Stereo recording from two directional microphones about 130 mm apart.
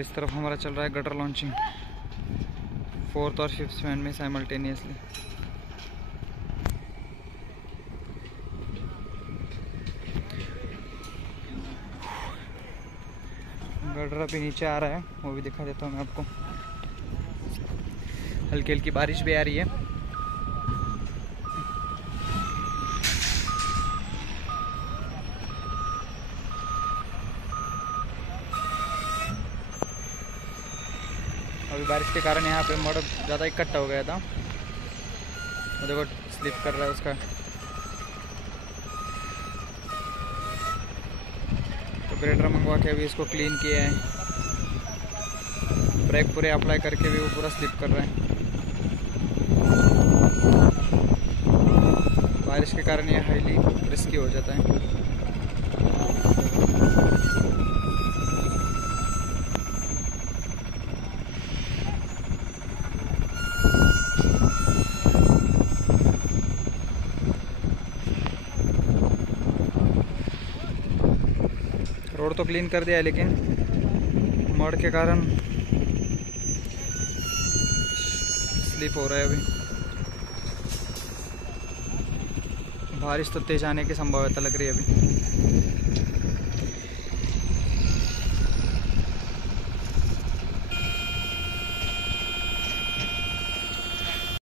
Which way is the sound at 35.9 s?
5° left (ahead or behind).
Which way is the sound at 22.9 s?
25° left (ahead or behind).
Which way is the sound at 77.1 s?
50° right (ahead or behind).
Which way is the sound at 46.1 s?
5° left (ahead or behind).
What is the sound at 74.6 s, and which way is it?
Speech, 5° left (ahead or behind).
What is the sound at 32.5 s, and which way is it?
Speech, centre (ahead or behind).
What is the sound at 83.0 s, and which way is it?
Speech, 5° left (ahead or behind).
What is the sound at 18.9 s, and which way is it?
Speech, centre (ahead or behind).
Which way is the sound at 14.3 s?
15° left (ahead or behind).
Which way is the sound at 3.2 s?
Centre (ahead or behind).